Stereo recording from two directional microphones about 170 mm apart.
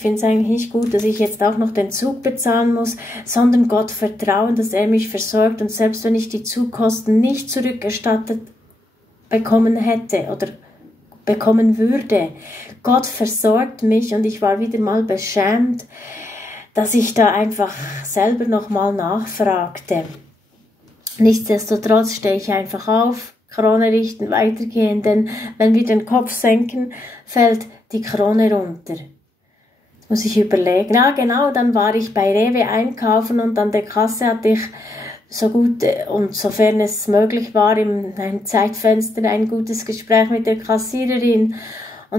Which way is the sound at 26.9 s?
20° right (ahead or behind).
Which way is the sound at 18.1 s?
15° right (ahead or behind).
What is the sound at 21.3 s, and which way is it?
Speech, 20° right (ahead or behind).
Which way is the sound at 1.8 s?
15° right (ahead or behind).